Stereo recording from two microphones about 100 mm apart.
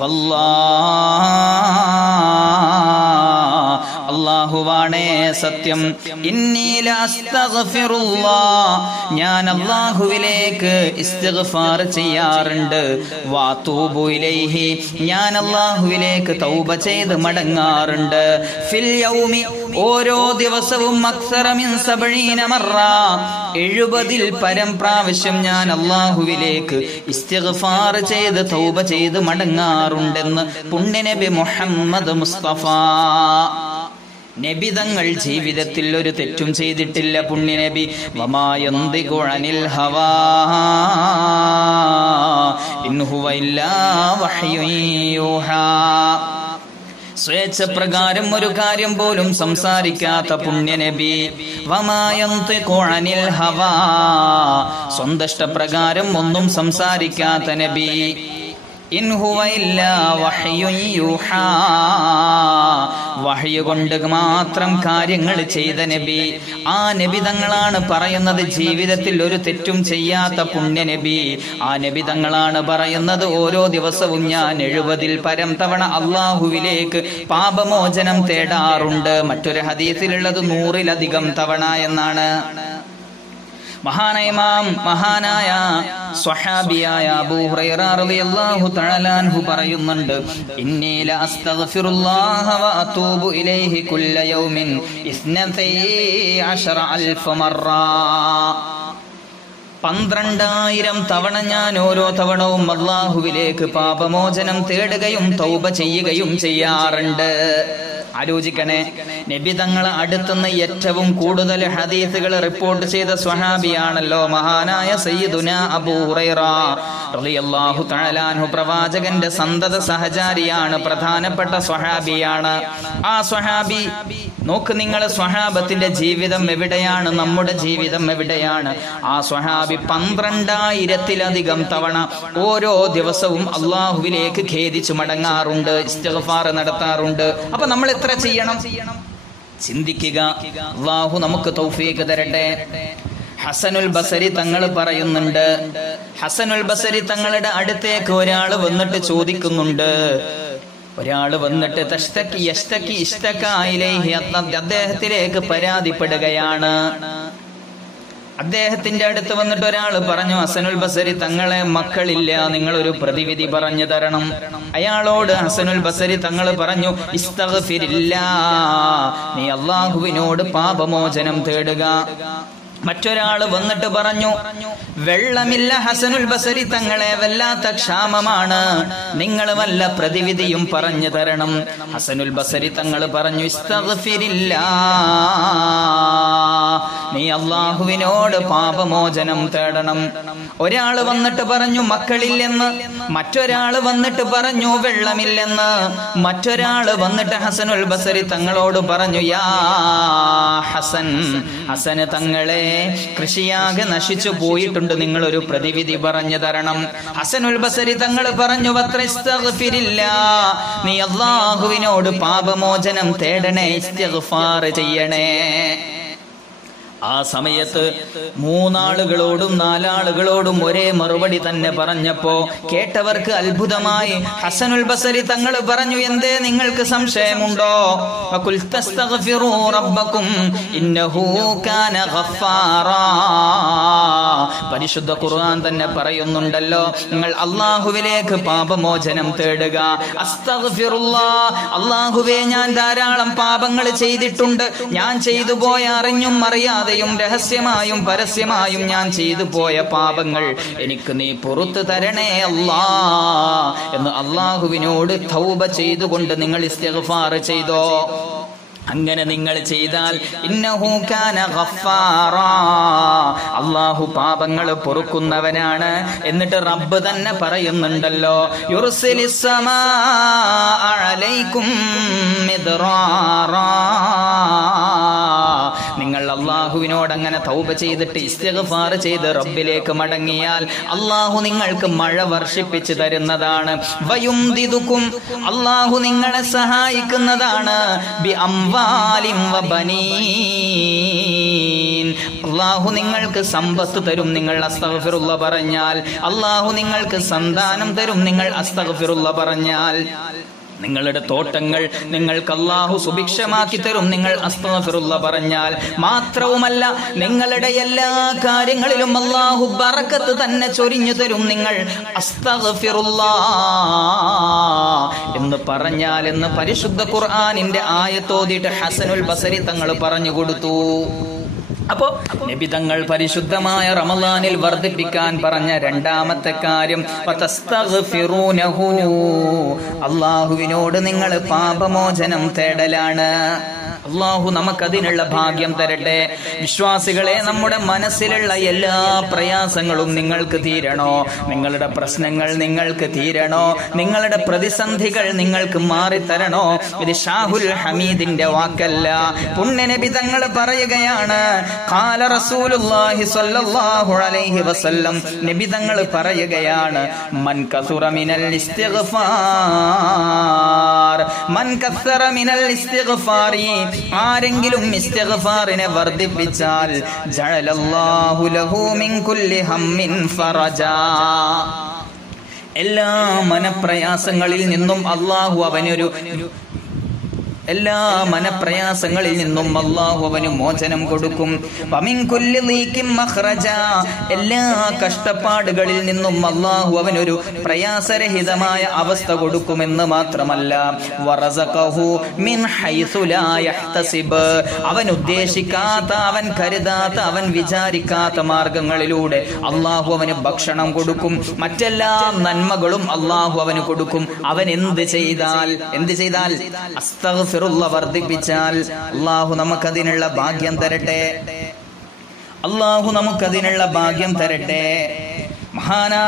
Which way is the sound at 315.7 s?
15° left (ahead or behind).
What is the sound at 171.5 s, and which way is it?
Mantra, 35° left (ahead or behind).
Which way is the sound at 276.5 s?
25° left (ahead or behind).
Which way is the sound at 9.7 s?
15° right (ahead or behind).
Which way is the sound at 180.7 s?
20° left (ahead or behind).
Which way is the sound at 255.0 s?
20° left (ahead or behind).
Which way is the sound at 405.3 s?
30° left (ahead or behind).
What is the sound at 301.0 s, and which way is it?
A man's voice, 20° left (ahead or behind).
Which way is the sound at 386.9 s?
20° left (ahead or behind).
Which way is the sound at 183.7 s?
10° left (ahead or behind).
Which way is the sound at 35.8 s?
5° left (ahead or behind).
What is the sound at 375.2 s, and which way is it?
Speech, 15° right (ahead or behind).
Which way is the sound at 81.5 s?
10° left (ahead or behind).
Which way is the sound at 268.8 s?
15° left (ahead or behind).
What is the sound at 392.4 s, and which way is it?
Speech, 10° right (ahead or behind).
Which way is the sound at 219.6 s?
30° left (ahead or behind).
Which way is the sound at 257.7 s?
10° left (ahead or behind).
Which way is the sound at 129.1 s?
25° left (ahead or behind).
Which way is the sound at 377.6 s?
10° right (ahead or behind).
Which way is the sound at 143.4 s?
20° left (ahead or behind).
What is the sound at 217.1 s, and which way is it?
Speech, 30° left (ahead or behind).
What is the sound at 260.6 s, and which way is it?
Mantra, 15° left (ahead or behind).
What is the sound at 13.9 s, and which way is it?
Speech, centre (ahead or behind).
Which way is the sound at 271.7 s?
5° right (ahead or behind).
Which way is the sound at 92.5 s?
10° left (ahead or behind).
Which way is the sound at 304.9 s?
15° left (ahead or behind).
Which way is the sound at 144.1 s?
10° left (ahead or behind).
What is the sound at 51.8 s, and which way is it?
Speech, 10° right (ahead or behind).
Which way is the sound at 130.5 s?
Centre (ahead or behind).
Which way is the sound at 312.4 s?
5° left (ahead or behind).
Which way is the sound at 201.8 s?
25° left (ahead or behind).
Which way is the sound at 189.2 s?
25° left (ahead or behind).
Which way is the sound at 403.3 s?
Centre (ahead or behind).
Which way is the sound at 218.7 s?
35° left (ahead or behind).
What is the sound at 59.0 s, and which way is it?
Speech, 20° right (ahead or behind).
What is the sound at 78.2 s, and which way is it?
A man's voice, 5° right (ahead or behind).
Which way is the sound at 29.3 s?
Centre (ahead or behind).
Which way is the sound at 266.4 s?
20° left (ahead or behind).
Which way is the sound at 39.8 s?
Centre (ahead or behind).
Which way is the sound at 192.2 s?
Centre (ahead or behind).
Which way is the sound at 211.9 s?
10° left (ahead or behind).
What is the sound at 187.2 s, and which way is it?
A man's voice, 10° left (ahead or behind).